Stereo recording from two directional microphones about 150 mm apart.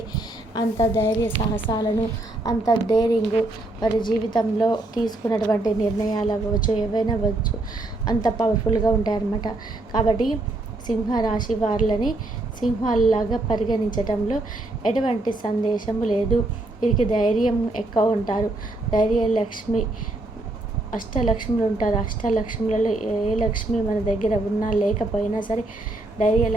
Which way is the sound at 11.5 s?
45° left (ahead or behind).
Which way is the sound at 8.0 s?
25° left (ahead or behind).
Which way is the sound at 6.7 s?
35° left (ahead or behind).